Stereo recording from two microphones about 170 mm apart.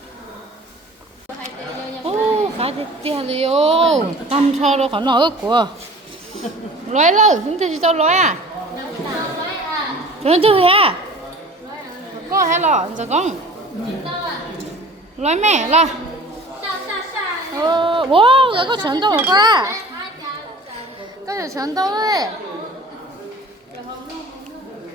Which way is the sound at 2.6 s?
35° right (ahead or behind).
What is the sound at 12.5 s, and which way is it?
A woman's voice, 45° right (ahead or behind).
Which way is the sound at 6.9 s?
45° right (ahead or behind).